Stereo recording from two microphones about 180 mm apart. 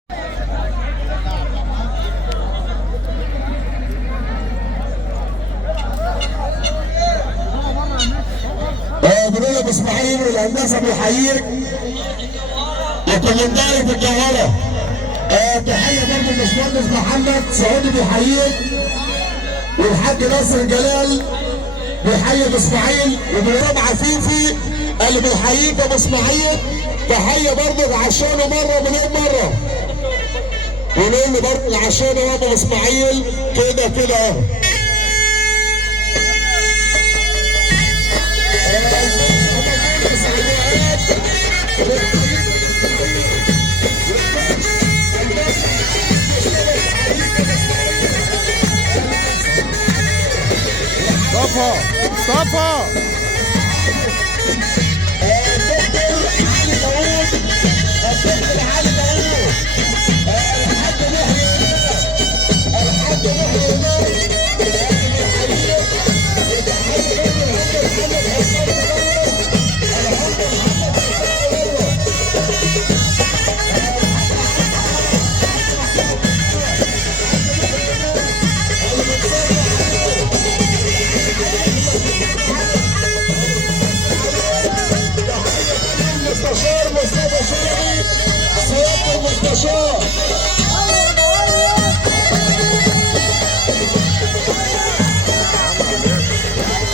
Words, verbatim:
بنقول ابو اسماعيل والهندسه بيحييك وكومنداري في الجوهره. تحيه برضه الباشمهندس محمد سعودي بيحييك والحاج ناصر جلال بيحيي ابو اسماعيل وبنراب عفيفي اللي بيحييك ابو اسماعيل. تحيه برضه عشانه مره ومليون مره. ونقول له برضه عشانه ابو اسماعيل كده كده اهو. صفا صفا الدكتور علي داوود الدكتور علي داوود الحاج محي الحاج محي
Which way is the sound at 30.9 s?
30° left (ahead or behind).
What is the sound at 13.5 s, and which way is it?
Speech, 40° right (ahead or behind).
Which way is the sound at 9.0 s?
25° right (ahead or behind).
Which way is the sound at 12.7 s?
35° right (ahead or behind).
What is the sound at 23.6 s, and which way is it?
Speech, 20° left (ahead or behind).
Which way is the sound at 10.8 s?
5° left (ahead or behind).